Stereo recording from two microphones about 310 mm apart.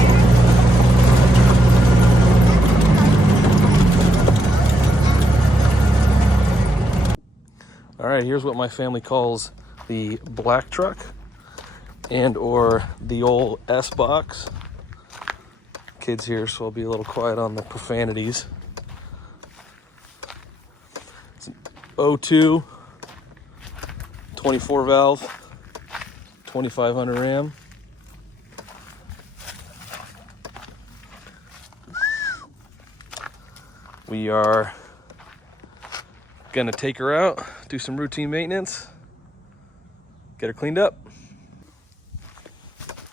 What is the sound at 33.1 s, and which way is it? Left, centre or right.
Walk, centre.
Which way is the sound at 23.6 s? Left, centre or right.
Centre.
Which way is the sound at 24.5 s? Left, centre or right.
Centre.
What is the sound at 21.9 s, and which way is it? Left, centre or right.
Speech, centre.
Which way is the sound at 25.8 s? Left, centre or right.
Centre.